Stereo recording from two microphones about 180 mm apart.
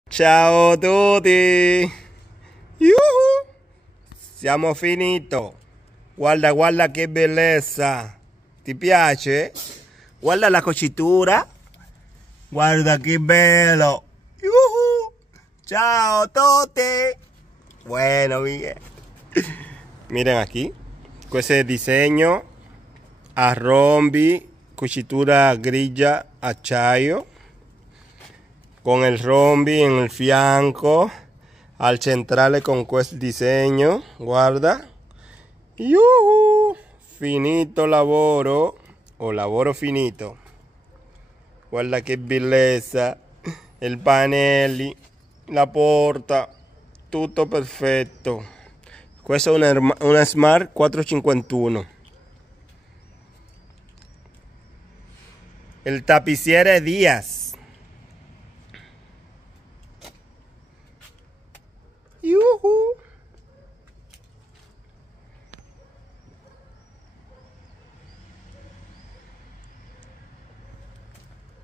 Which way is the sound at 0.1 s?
5° left (ahead or behind).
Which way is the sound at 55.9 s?
Centre (ahead or behind).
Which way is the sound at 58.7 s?
Centre (ahead or behind).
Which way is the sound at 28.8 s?
5° right (ahead or behind).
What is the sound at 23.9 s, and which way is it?
Speech, 10° right (ahead or behind).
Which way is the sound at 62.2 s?
10° right (ahead or behind).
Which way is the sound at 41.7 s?
5° right (ahead or behind).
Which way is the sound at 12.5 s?
15° left (ahead or behind).